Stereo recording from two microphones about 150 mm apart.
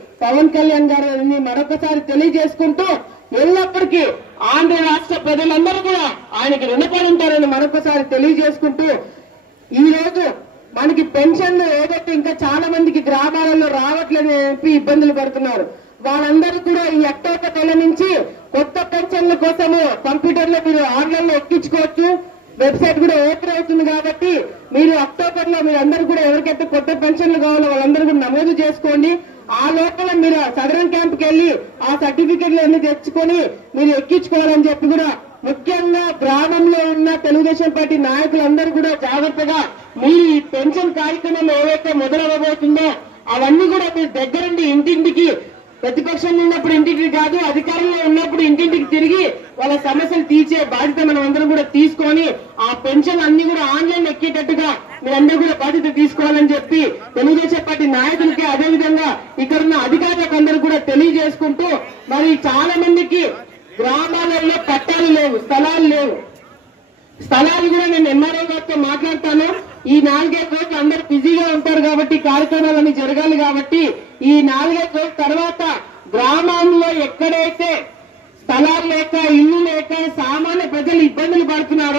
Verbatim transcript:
పవన్ కళ్యాణ్ గారిని మరొకసారి తెలియజేసుకుంటూ ఎల్లప్పటికీ ఆంధ్ర రాష్ట్ర ప్రజలందరూ కూడా ఆయనకి రుణపడి ఉంటారని మరొకసారి తెలియజేసుకుంటూ ఈ రోజు మనకి పెన్షన్లు ఏదైతే ఇంకా చాలా మందికి గ్రామాలలో రావట్లేదని చెప్పి ఇబ్బందులు పడుతున్నారు. వాళ్ళందరూ కూడా ఈ అక్టోబర్ నెల నుంచి కొత్త పెన్షన్ల కోసము కంప్యూటర్ లో మీరు ఆన్లైన్ లో ఎక్కించుకోవచ్చు. వెబ్సైట్ కూడా ఓపెన్ అవుతుంది కాబట్టి మీరు అక్టోబర్ లో మీరు అందరూ కూడా ఎవరికైతే కొత్త పెన్షన్లు కావాలో వాళ్ళందరూ కూడా నమోదు చేసుకోండి. ఆ లోపల మీరు సదరన్ క్యాంప్ కి వెళ్ళి ఆ సర్టిఫికెట్లు అన్ని తెచ్చుకొని మీరు ఎక్కించుకోవాలని చెప్పి కూడా ముఖ్యంగా గ్రామంలో ఉన్న తెలుగుదేశం పార్టీ నాయకులందరూ కూడా జాగ్రత్తగా మీరు ఈ పెన్షన్ కార్యక్రమం ఏవైతే మొదలవబోతుందో అవన్నీ కూడా మీరు దగ్గరుండి ఇంటింటికి ప్రతిపక్షంలో ఉన్నప్పుడు ఇంటింటికి కాదు అధికారంలో ఉన్నప్పుడు ఇంటింటికి తిరిగి వాళ్ళ సమస్యలు తీర్చే బాధ్యత మనం అందరం కూడా తీసుకొని ఆ పెన్షన్ అన్ని కూడా ఆన్లైన్ ఎక్కేటట్టుగా మీరందరూ కూడా బాధ్యత తీసుకోవాలని చెప్పి తెలుగుదేశం పార్టీ నాయకులకి అదేవిధంగా ఇక్కడున్న అధికారులకు అందరూ కూడా తెలియజేసుకుంటూ మరి చాలా మందికి గ్రామాలలో పట్టాలు లేవు, స్థలాలు లేవు. స్థలాలు కూడా నేను ఎంఆర్ఓ గారితో మాట్లాడతాను. ఈ నాలుగైదు రోజులు అందరూ బిజీగా ఉంటారు కాబట్టి కార్యక్రమాలన్నీ జరగాలి కాబట్టి ఈ నాలుగైదు రోజుల తర్వాత గ్రామాల్లో ఎక్కడైతే స్థలాలు లేక ఇల్లు లేక సామాన్య ప్రజలు ఇబ్బందులు పడుతున్నారో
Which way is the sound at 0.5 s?
60° right (ahead or behind).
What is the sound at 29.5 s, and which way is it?
A man's voice, 60° right (ahead or behind).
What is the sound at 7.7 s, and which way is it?
A man's voice, 60° right (ahead or behind).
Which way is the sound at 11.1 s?
65° right (ahead or behind).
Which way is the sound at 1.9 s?
60° right (ahead or behind).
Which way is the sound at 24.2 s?
65° right (ahead or behind).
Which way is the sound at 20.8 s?
65° right (ahead or behind).